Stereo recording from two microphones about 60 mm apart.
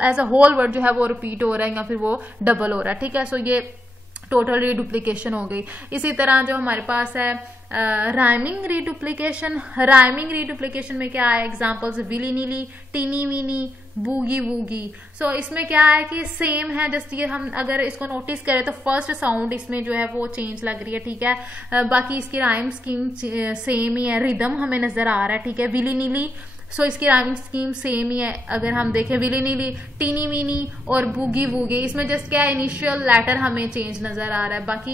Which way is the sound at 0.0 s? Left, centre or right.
Right.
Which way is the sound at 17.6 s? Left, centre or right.
Centre.